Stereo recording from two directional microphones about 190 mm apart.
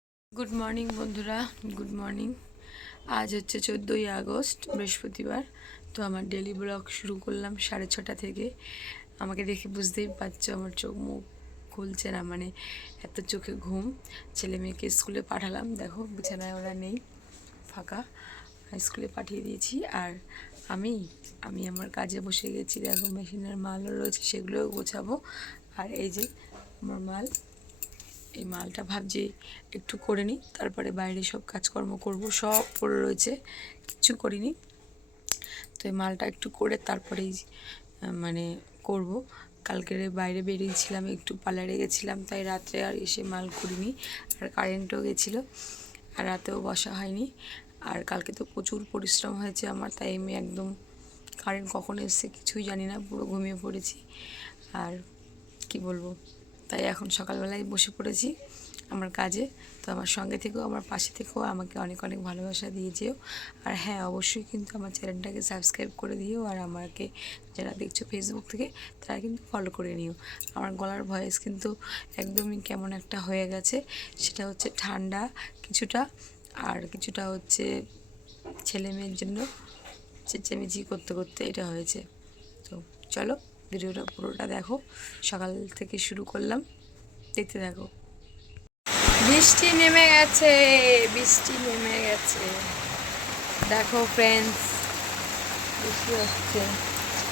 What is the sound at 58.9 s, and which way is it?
Speech, 5° left (ahead or behind).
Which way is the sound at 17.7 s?
10° left (ahead or behind).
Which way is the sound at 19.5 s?
5° left (ahead or behind).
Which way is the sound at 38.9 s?
Centre (ahead or behind).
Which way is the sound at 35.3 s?
Centre (ahead or behind).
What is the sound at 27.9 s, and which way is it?
Speech, centre (ahead or behind).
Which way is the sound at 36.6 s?
Centre (ahead or behind).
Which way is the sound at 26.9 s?
35° left (ahead or behind).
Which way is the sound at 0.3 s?
5° left (ahead or behind).